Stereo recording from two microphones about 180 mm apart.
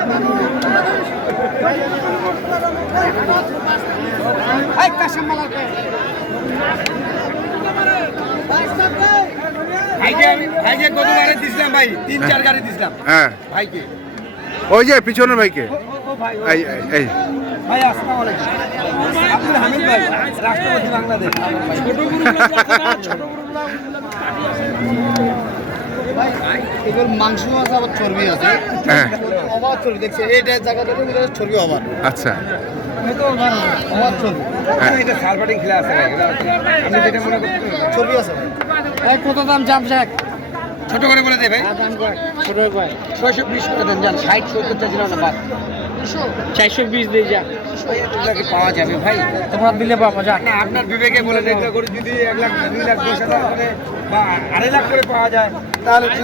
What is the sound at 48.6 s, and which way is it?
Speech, 70° left (ahead or behind).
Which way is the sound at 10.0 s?
55° left (ahead or behind).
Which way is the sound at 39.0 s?
50° right (ahead or behind).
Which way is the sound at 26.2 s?
70° left (ahead or behind).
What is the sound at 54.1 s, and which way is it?
Speech, 60° left (ahead or behind).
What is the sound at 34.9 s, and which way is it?
Speech, 70° left (ahead or behind).